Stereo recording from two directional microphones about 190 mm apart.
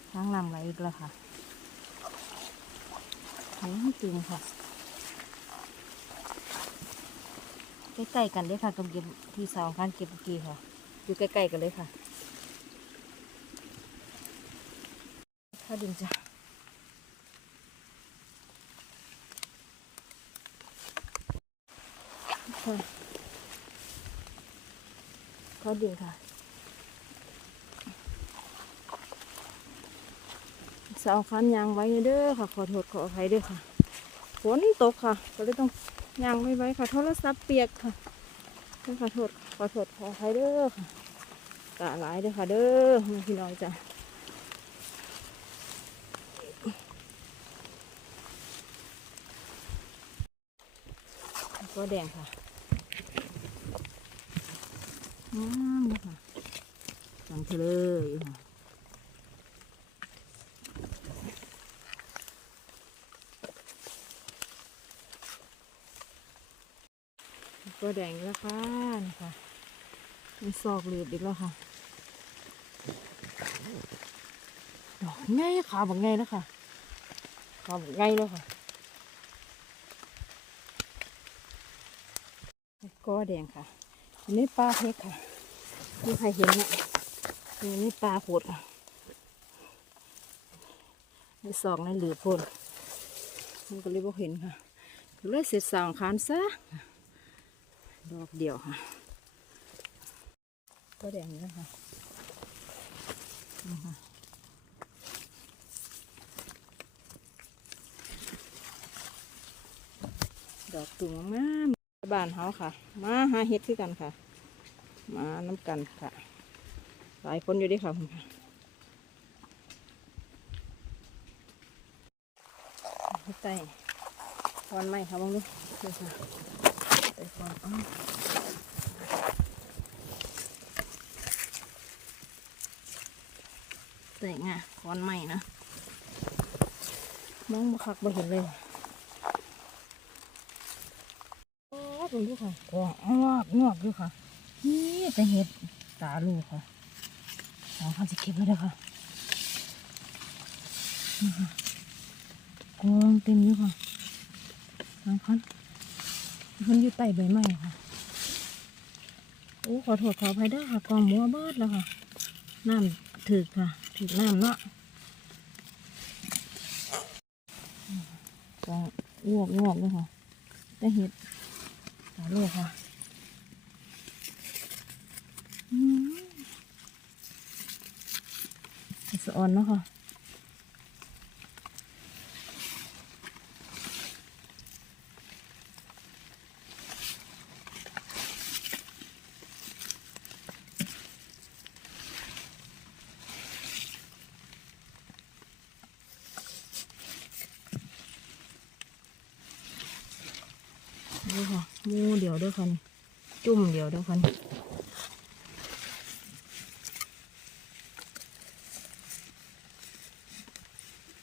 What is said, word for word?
ช้างนำไหลอีกแล้วค่ะนี่จริงค่ะใกล้ๆกันเลยค่ะกับเก็บที่สองการเก็บเมื่อกี้ค่ะอยู่ใกล้ๆกันเลยค่ะถ้าดึงจ้ะเขาดึงค่ะสาวคันยางไว้เด้อค่ะขอโทษขออภัยเด้อค่ะฝนตกค่ะก็เลยต้องยางไม่ไว้ค่ะโทรศัพท์เปียกค่ะขอโทษขอโทษขออภัยเด้อค่ะกะหลายเด้อค่ะเด้อมาพี่น้องจ้ะก็แดงค่ะน้ำนี่ค่ะสังเกตเลยค่ะก็แดงแล้วค่ะนี่ค่ะมีซอกเหลือบอีกแล้วค่ะดอกง่ายขาวแบบง่ายแล้วค่ะขาวแบบง่ายแล้วค่ะก็แดงค่ะนี่ปลาเพชรค่ะนี่ใครเห็นเนี่ยนี่นี่ปลาโขดค่ะนี่ซอกในเหลือบโพดมันก็เลยบอกเห็นค่ะเลยเสร็จสองคานซะดอกเดียวค่ะก็แดงนี่ค่ะนี่ค่ะดอกตุ่มมากบ้านเขาค่ะมาหาเห็ดคือกันค่ะมาน้ำกันค่ะหลายคนอยู่ดิค่ะเห็ดไต่คอนไม้ค่ะบ้างดูเลยค่ะไต่คอนอ๋อไต่ไงคอนไม้นะมองมาคักมาเห็นเลยดูดูค่ะงอกงอกงอกดูค่ะนี่จะเห็ดตาลูกค่ะเอาข้าวจะเก็บไว้เลยค่ะนี่ค่ะกองเต็มอยู่ค่ะสองคันมันอยู่ใต้ใบไม้ค่ะโอ้ขอโทษขออภัยด้วยค่ะกองหมูเบิดแล้วค่ะน้ำถือค่ะถือน้ำเนาะกองงอกงอกเลยค่ะจะเห็ดลูกค่ะสะออนเนาะค่ะดูค่ะมูเดียวด้วยค่ะจุ่มเดียวด้วยค่ะ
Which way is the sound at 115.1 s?
10° left (ahead or behind).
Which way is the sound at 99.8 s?
25° left (ahead or behind).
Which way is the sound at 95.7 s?
5° left (ahead or behind).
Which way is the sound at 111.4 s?
5° left (ahead or behind).